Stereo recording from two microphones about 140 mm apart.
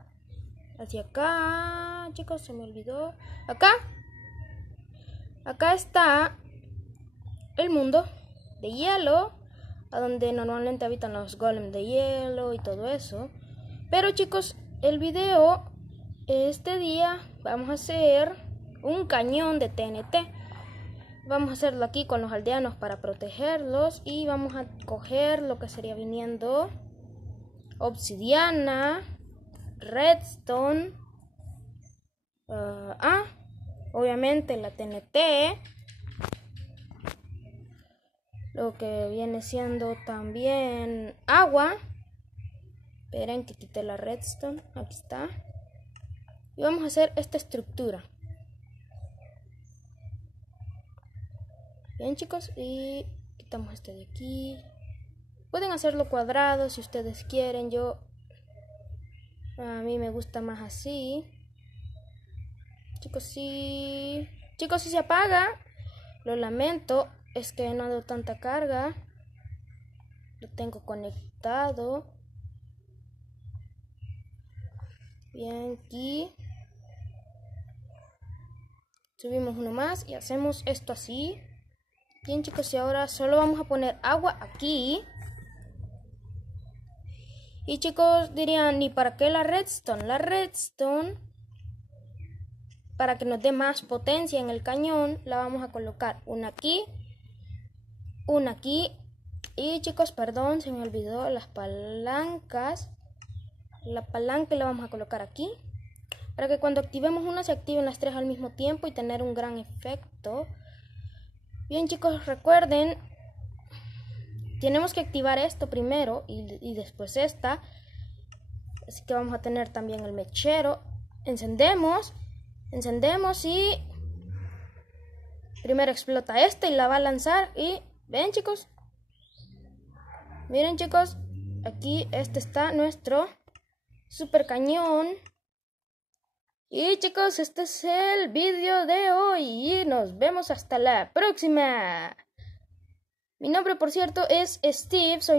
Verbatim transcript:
Hacia acá, chicos, se me olvidó. Acá. Acá está el mundo de hielo, a donde normalmente habitan los golems de hielo y todo eso. Pero chicos, el video, este día vamos a hacer un cañón de T N T. Vamos a hacerlo aquí con los aldeanos para protegerlos. Y vamos a coger lo que sería viniendo obsidiana, redstone, uh, ah, obviamente la T N T, lo que viene siendo también agua. Esperen que quite la redstone, aquí está. Y vamos a hacer esta estructura. Bien chicos, y quitamos este de aquí. Pueden hacerlo cuadrado si ustedes quieren. Yo, a mí me gusta más así. Chicos, sí. Chicos, si se apaga, lo lamento. Es que no doy tanta carga. Lo tengo conectado. Bien, aquí. Subimos uno más y hacemos esto así. Bien chicos, y ahora solo vamos a poner agua aquí. Y chicos dirían, ¿y para qué la redstone? La redstone, para que nos dé más potencia en el cañón, la vamos a colocar una aquí, una aquí. Y chicos, perdón, se me olvidó las palancas. La palanca la vamos a colocar aquí, para que cuando activemos una se activen las tres al mismo tiempo y tener un gran efecto. Bien chicos, recuerden, tenemos que activar esto primero y, y después esta. Así que vamos a tener también el mechero. Encendemos, encendemos y primero explota esta y la va a lanzar. Y ven chicos, miren chicos, aquí este está nuestro super cañón. Y chicos, este es el vídeo de hoy y nos vemos hasta la próxima. Mi nombre, por cierto, es Steve. Soy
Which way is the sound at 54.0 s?
35° left (ahead or behind).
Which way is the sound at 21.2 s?
35° left (ahead or behind).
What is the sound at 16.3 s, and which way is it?
Speech, 40° left (ahead or behind).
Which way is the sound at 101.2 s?
30° left (ahead or behind).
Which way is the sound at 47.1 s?
35° left (ahead or behind).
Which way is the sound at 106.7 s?
35° left (ahead or behind).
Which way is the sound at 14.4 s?
35° left (ahead or behind).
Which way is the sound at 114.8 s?
35° left (ahead or behind).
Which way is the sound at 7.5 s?
40° left (ahead or behind).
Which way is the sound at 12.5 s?
Centre (ahead or behind).